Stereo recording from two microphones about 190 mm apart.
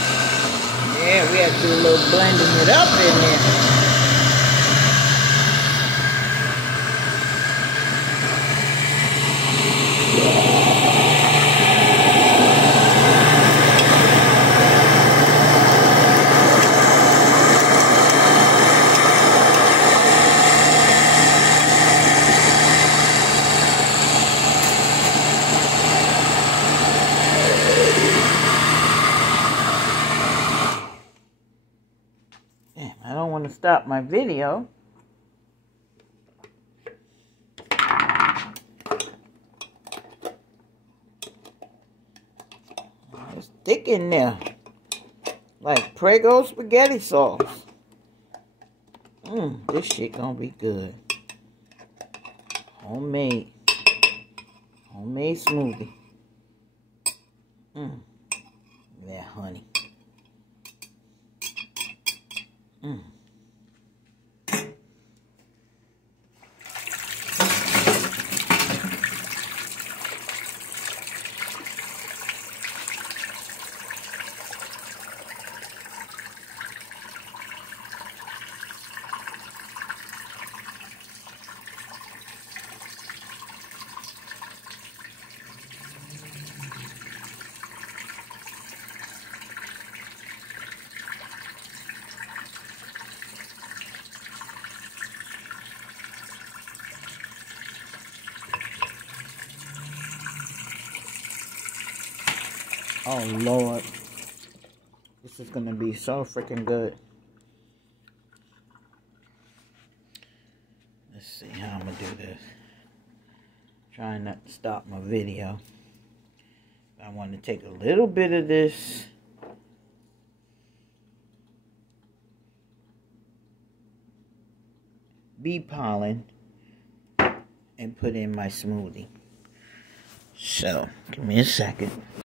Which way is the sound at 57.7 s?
30° right (ahead or behind).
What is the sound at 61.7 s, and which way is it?
Tick-tock, 45° right (ahead or behind).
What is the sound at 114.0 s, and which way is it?
Speech, 35° right (ahead or behind).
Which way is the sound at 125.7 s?
35° right (ahead or behind).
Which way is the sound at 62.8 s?
25° right (ahead or behind).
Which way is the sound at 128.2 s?
40° right (ahead or behind).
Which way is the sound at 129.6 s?
60° right (ahead or behind).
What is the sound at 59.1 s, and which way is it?
Cutlery, 30° right (ahead or behind).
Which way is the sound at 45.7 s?
35° right (ahead or behind).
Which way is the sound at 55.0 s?
30° right (ahead or behind).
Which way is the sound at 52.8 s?
20° right (ahead or behind).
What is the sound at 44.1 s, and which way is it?
Cutlery, 30° right (ahead or behind).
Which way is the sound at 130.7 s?
90° right.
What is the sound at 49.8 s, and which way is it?
Speech, 30° right (ahead or behind).